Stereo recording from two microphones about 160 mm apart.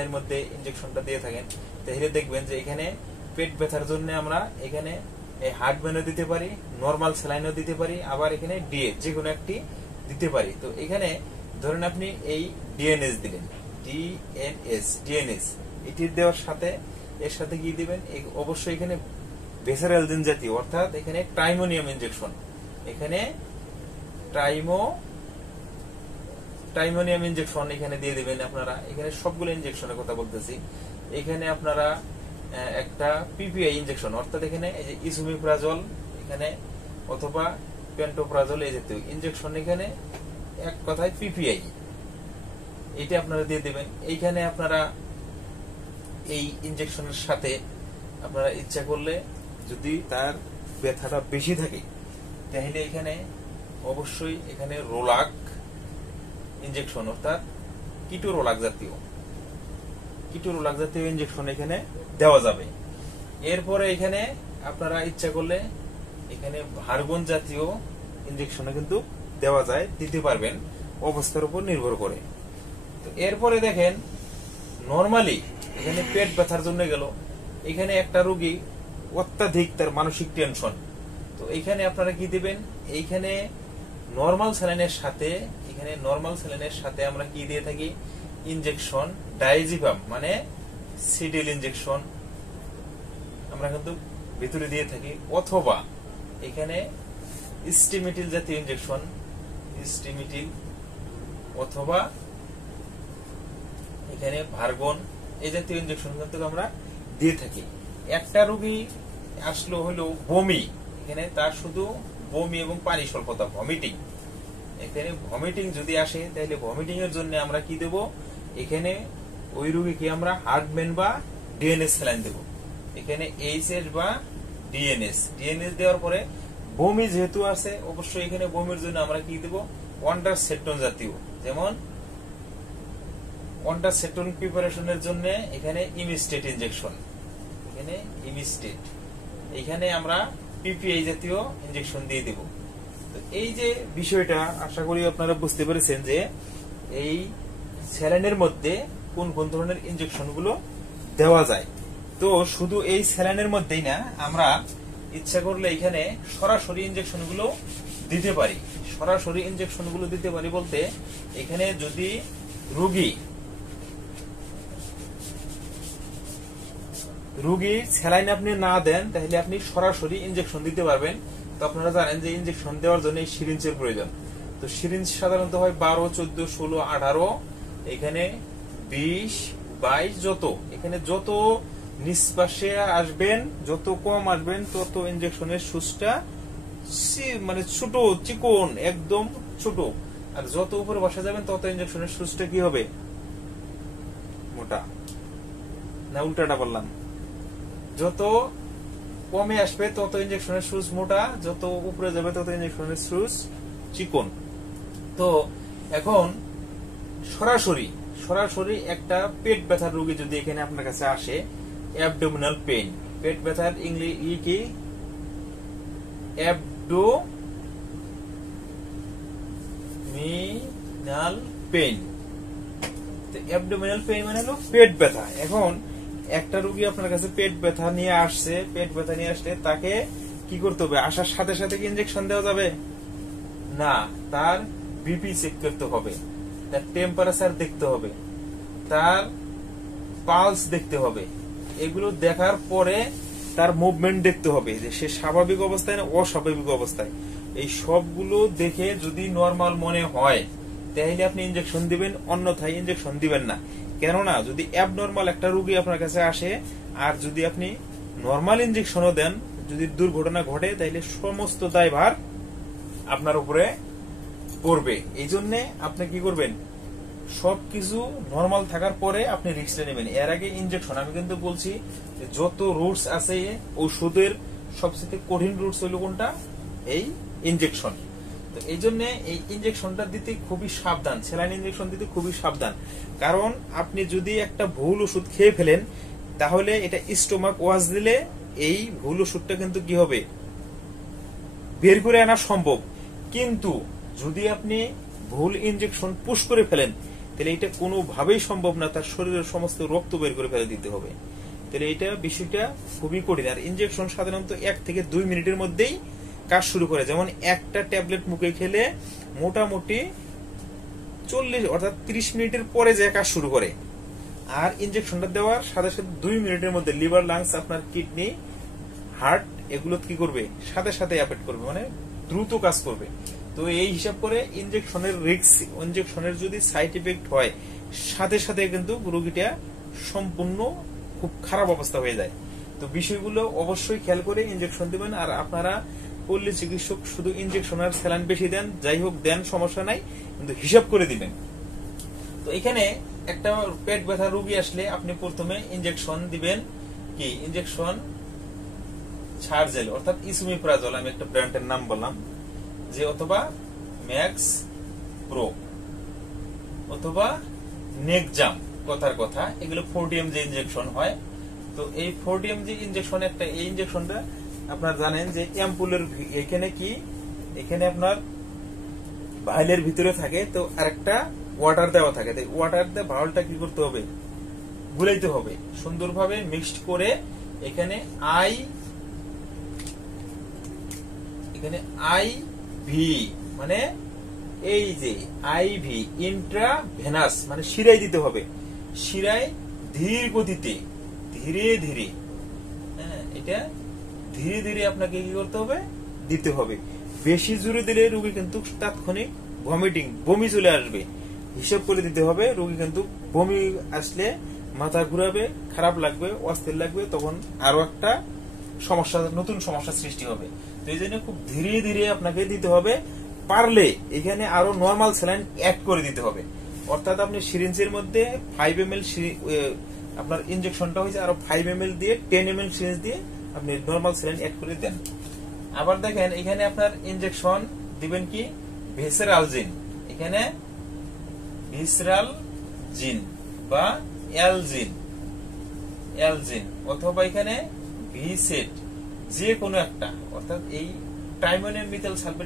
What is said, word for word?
এর মধ্যে ইনজেকশনটা দিয়ে থাকেন, তাহলে দেখবেন যে এখানে পেট ব্যথার জন্য আমরা এখানে হার্ট ব্যান্ডও দিতে পারি, নর্মাল স্যালাইনও দিতে পারি, আবার এখানে ডিএ যে কোনো একটি দিতে পারি। তো এখানে ধরেন আপনি এই ডিএনএস দিলেন, ডিএনএস ডিএনএস এটি দেওয়ার সাথে এর সাথে কি দিবেন, অবশ্যই এখানে বেসারেলজিন জাতীয় অর্থাৎ এখানে ট্রাইমোনিয়াম ইনজেকশন, এখানে ট্রাইমো ট্রাইমোনিয়াম ইনজেকশন এখানে দিয়ে দিবেন আপনারা। এখানে সবগুলো ইনজেকশনের কথা বলতেছি। এখানে আপনারা একটা পিপিআই ইনজেকশন অর্থাৎ এখানে এই যে ইসোমিপ্রাজল এখানে অথবা পেন্টোপ্রাজল এই জাতীয় ইনজেকশন এখানে এক কথায় পিপিআই এটা আপনারা দিয়ে দিবেন। এইখানে আপনারা এই ইনজেকশনের সাথে আপনারা ইচ্ছা করলে যদি তার ব্যথাটা বেশি থাকে তাহলে এখানে অবশ্যই এখানে রোলাক ইনজেকশন অর্থাৎ কিটোরোলাক জাতীয় কিটোরোলাক জাতীয় ইনজেকশন এখানে দেওয়া যাবে। এরপরে এখানে আপনারা ইচ্ছা করলে এখানে ভার্গন জাতীয় ইনজেকশন কিন্তু দেওয়া যায়, দিতে পারবেন অবস্থার উপর নির্ভর করে। তো এরপরে দেখেন নরমালি এখানে পেট ব্যথার জন্য গেল, এখানে একটা রোগী অত্যাধিক তার মানসিক টেনশন, তো এইখানে আপনারা কি দিবেন, এইখানে নরমাল স্যালাইনের সাথে এখানে নরমাল স্যালাইনের সাথে আমরা কি দিয়ে থাকি ইনজেকশন ডাইজিপাম মানে সিডিল ইনজেকশন আমরা কিন্তু ভিতরে দিয়ে থাকি, অথবা এখানে স্টিমিটিল জাতীয় ইনজেকশন স্টিমিটিল অথবা এখানে ভার্গন এই জাতীয় ইনজেকশন কিন্তু আমরা দিয়ে থাকি। একটা রোগী আসলো হলো বমি, এখানে তার শুধু বমি এবং পানি স্বল্পতা ভমিটিং, এখানে ভমিটিং যদি আসে তাহলে ভমিটিং এর জন্য আমরা কি দেব, এখানে ওই রোগীকে আমরা হার্টম্যান বা ডিএনএস স্যালাইন দেব। এখানে এইচএস বা ডিএনএস ডিএনএস দেওয়ার পরে বমি যেহেতু আছে অবশ্যই এখানে বমির জন্য আমরা কি দেব ওয়ান্ডারসেটন জাতীয়, যেমন ওয়ান্ডারসেটন প্রিপারেশনের জন্য এখানে ইমিস্টেট ইনজেকশন এখানে ইমিস্টেট এখানে আমরা পিপিআই জাতীয় ইনজেকশন দিয়ে দেব। তো এই যে বিষয়টা আশা করি আপনারা বুঝতে পেরেছেন যে এই স্যালাইনের মধ্যে কোন কোন ধরনের ইনজেকশন গুলো দেওয়া যায়। তো শুধু এই স্যালাইনের মধ্যেই না, আমরা ইচ্ছা করলে এখানে সরাসরি ইনজেকশন গুলো দিতে পারি। সরাসরি ইনজেকশন গুলো দিতে পারি বলতে এখানে যদি রোগী রোগী স্যালাইন আপনি না দেন তাহলে আপনি সরাসরি ইনজেকশন দিতে পারবেন। তো আপনারা জানেন যে ইনজেকশন দেওয়ার জন্য সিরিঞ্জের প্রয়োজন। তো সিরিঞ্জ সাধারণত হয় বারো চোদ্দ ষোলো আঠারো এখানে বিশ বাইশ যত এখানে যত নিষ্পাশে আসবেন যত কম আসবেন তত ইনজেকশনের সুচটা মানে ছোট চিকন একদম ছোট, আর যত উপরে বসা যাবেন তত ইনজেকশনের সুচটা কি হবে মোটা, না উল্টাটা বললাম, যত কমে আসবে তত ইনজেকশনের সুচ মোটা, যত উপরে যাবে তত ইনজেকশনের সুচ চিকন। তো এখন সরাসরি সরাসরি একটা পেট ব্যথার রোগী যদি এখানে আপনার কাছে আসে, অ্যাবডোমিনাল পেইন, পেট ব্যথার ইংলিশ ই কি অ্যাবডোমিনাল পেইন, অ্যাবডোমিনাল পেইন মানে হলো পেট ব্যথা। এখন একটা রোগী আপনার কাছে পেট ব্যথা নিয়ে আসছে, পেট ব্যথা নিয়ে আসলে তাকে কি করতে হবে, আসার সাথে সাথে কি ইনজেকশন দেওয়া যাবে? না, তার বিপি চেক করতে হবে, তার টেম্পারেচার দেখতে হবে, তার পালস দেখতে হবে। এগুলো দেখার পরে তার মুভমেন্ট দেখতে হবে যে সে স্বাভাবিক অবস্থায় না অস্বাভাবিক অবস্থায়। এই সবগুলো দেখে যদি নরমাল মনে হয় তাহলে আপনি ইনজেকশন দিবেন, অন্যথায় ইনজেকশন দিবেন না। কেননা যদি অ্যাবনরমাল একটা রোগী আপনার কাছে আসে আর যদি আপনি নরমাল ইনজেকশনও দেন, যদি দুর্ঘটনা ঘটে তাহলে সমস্ত দায়ভার আপনার উপরে পড়বে। এই জন্য আপনি কি করবেন, সবকিছু নরমাল থাকার পরে আপনি রিস্কটা নেবেন। এর আগে ইনজেকশন আমি কিন্তু বলছি যত রুটস আছে ওষুধের সবচেয়ে কঠিন রুটস হইল কোনটা, এই ইনজেকশন। তো এই জন্য এই ইনজেকশনটা দিতে খুবই সাবধান, স্যালাইন ইনজেকশন দিতে খুবই সাবধান। কারণ আপনি যদি একটা ভুল ওষুধ খেয়ে ফেলেন তাহলে এটা স্টোমাক ওয়াশ দিলে এই ভুল ওষুধটা কিন্তু কি হবে, বের করে আনা সম্ভব। কিন্তু যদি আপনি ভুল ইনজেকশন পুশ করে ফেলেন তাহলে এটা কোনোভাবেই সম্ভব না, তার শরীরের সমস্ত রক্ত বের করে ফেলে দিতে হবে। তাহলে এটা বিষয়টা খুবই কঠিন। আর ইনজেকশন সাধারণত এক থেকে দুই মিনিটের মধ্যেই কাজ শুরু করে। যেমন একটা ট্যাবলেট মুখে খেলে মোটামুটি চল্লিশ অর্থাৎ ত্রিশ মিনিটের পরে যে কাজ শুরু করে, আর ইনজেকশনটা দেওয়ার সাথে সাথে দুই মিনিটের মধ্যে লিভার, লাংস, আপনার কিডনি, হার্ট এগুলো কি করবে, সাথে সাথে অ্যাফেক্ট করবে, মানে দ্রুত কাজ করবে। তো এই হিসাব করে ইনজেকশনের রিস্ক, ইনজেকশনের যদি সাইড ইফেক্ট হয় সাথে সাথে কিন্তু রোগীটা সম্পূর্ণ খুব খারাপ অবস্থা হয়ে যায়। তো বিষয়গুলো অবশ্যই খেয়াল করে ইনজেকশন দিবেন। আর আপনারা পল্লী চিকিৎসক শুধু ইনজেকশন আর স্যালাইন বেশি দেন, যাই হোক দেন, সমস্যা নাই, কিন্তু হিসাব করে দিবেন। তো এখানে একটা পেট ব্যথা রোগী আসলে আপনি প্রথমে ইনজেকশন দিবেন কি, ইনজেকশন ছাড়জেল অর্থাৎ ইসোমিপ্রাজল, আমি একটা ব্র্যান্ডের নাম বললাম যে, অথবা ম্যাক্স প্রো অথবা নেকজাম, কথার কথা এগুলো ফোরটি এম জি ইনজেকশন হয়। তো এই ফোরটি এম জি ইনজেকশন একটা, এই ইনজেকশনটা আপনারা জানেন যে অ্যাম্পুলের এখানে কি, এখানে আপনার ভাইলের ভিতরে থাকে, তো আরেকটা ওয়াটার দেওয়া থাকে। ওয়াটার দিয়ে ভাইলটা কি করতে হবে, গুলাইতে হবে সুন্দরভাবে মিক্সড করে। এখানে আই এখানে আই ভি মানে এই যে আইভি ইন্ট্রাভেনাস মানে শিরায় দিতে হবে। শিরায় ধীর গতিতে ধীরে ধীরে, হ্যাঁ এটা ধীরে ধীরে আপনাকে কি করতে হবে, দিতে হবে। বেশি জোরে দিলে রোগী কিন্তু তাৎক্ষণিক ভমিটিং, বমি চলে আসবে। হিসাব করে দিতে হবে, রোগী কিন্তু বমি আসলে মাথা ঘুরাবে, খারাপ লাগবে, অস্থির লাগবে, তখন আরো একটা সমস্যা, নতুন সমস্যা সৃষ্টি হবে। তো এই জন্য খুব ধীরে ধীরে আপনাকে দিতে হবে। পারলে এখানে আরো নর্মাল স্যালাইন অ্যাড করে দিতে হবে, অর্থাৎ আপনি সিরিঞ্জের মধ্যে ফাইভ এম এল আপনার ইনজেকশনটা হয়েছে, আরো ফাইভ এম এল দিয়ে টেন এম এল সিরিঞ্জ দিয়ে আপনি নর্মাল স্যালাইন অ্যাড করে দেন। আবার দেখেন এখানে আপনার ইনজেকশন দিবেন কি, ভিসেরালজিন, এখানে ভিসেরালজিন বা এলজিন এলজিন অথবা এখানে ভিসেট, যে কোনো একটা, অর্থাৎ এই ট্রাইমোনিয়াম মিথাইল সালফেট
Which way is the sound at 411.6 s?
Centre (ahead or behind).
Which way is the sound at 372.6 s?
15° left (ahead or behind).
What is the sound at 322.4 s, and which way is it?
Speech, 10° left (ahead or behind).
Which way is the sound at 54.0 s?
Centre (ahead or behind).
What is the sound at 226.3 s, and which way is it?
A man's voice, 10° left (ahead or behind).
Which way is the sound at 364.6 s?
15° left (ahead or behind).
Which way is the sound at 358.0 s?
Centre (ahead or behind).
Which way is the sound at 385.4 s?
5° left (ahead or behind).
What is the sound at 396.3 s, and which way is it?
Speech, 20° left (ahead or behind).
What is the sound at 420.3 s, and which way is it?
Speech, 10° left (ahead or behind).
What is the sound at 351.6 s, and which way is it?
Speech, 15° left (ahead or behind).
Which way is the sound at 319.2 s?
10° left (ahead or behind).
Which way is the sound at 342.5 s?
Centre (ahead or behind).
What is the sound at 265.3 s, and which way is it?
Speech, 15° left (ahead or behind).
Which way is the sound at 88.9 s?
10° left (ahead or behind).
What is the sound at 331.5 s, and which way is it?
A man's voice, centre (ahead or behind).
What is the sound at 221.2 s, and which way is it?
A man's voice, centre (ahead or behind).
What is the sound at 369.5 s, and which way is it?
Speech, 15° left (ahead or behind).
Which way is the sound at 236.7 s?
Centre (ahead or behind).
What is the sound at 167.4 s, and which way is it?
Speech, 10° left (ahead or behind).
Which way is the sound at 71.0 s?
15° left (ahead or behind).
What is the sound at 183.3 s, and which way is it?
Speech, 15° left (ahead or behind).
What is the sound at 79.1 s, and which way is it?
A man's voice, 15° left (ahead or behind).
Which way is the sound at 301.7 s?
5° left (ahead or behind).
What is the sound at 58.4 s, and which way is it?
Speech, centre (ahead or behind).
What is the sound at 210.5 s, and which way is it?
A man's voice, 10° left (ahead or behind).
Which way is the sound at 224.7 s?
10° left (ahead or behind).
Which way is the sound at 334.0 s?
15° left (ahead or behind).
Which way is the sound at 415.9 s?
Centre (ahead or behind).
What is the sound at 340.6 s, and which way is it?
A man's voice, 5° left (ahead or behind).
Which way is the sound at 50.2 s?
15° left (ahead or behind).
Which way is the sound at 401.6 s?
15° left (ahead or behind).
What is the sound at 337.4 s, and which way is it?
Speech, 5° left (ahead or behind).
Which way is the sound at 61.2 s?
15° left (ahead or behind).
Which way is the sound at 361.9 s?
5° left (ahead or behind).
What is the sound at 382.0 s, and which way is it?
Speech, centre (ahead or behind).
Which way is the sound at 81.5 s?
Centre (ahead or behind).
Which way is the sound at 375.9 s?
Centre (ahead or behind).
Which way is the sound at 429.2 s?
Centre (ahead or behind).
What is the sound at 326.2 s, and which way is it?
A man's voice, 5° left (ahead or behind).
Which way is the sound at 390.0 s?
Centre (ahead or behind).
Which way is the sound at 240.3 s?
Centre (ahead or behind).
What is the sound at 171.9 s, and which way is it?
Speech, centre (ahead or behind).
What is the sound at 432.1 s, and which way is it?
A man's voice, centre (ahead or behind).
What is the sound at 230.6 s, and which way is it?
A man's voice, 10° left (ahead or behind).